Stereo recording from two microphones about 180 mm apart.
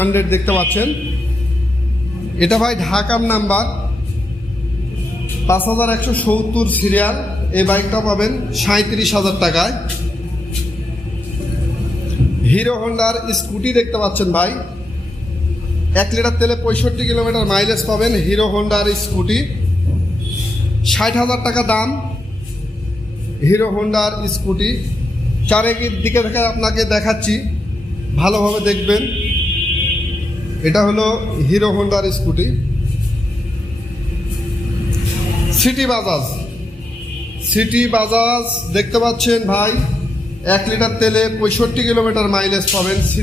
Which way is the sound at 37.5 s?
5° right (ahead or behind).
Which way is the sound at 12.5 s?
5° left (ahead or behind).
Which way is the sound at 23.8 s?
5° left (ahead or behind).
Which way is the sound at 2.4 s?
5° left (ahead or behind).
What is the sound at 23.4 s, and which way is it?
A man's voice, 15° left (ahead or behind).